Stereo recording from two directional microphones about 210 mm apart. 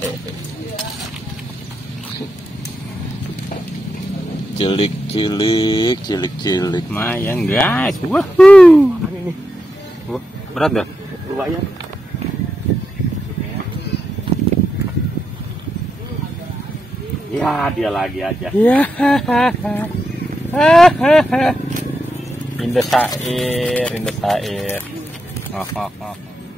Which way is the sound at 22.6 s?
Centre (ahead or behind).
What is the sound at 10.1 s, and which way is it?
Speech, centre (ahead or behind).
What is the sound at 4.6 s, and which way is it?
Speech, 30° left (ahead or behind).